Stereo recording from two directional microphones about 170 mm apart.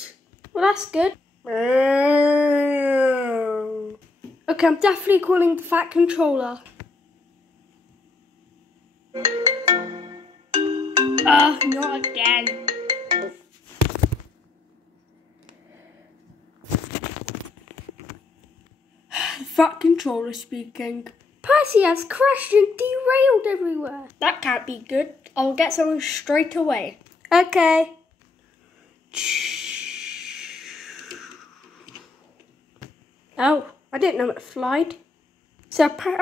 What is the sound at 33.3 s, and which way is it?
Speech, 5° right (ahead or behind).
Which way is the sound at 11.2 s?
5° right (ahead or behind).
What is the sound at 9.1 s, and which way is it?
Music, 25° right (ahead or behind).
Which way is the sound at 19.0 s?
5° right (ahead or behind).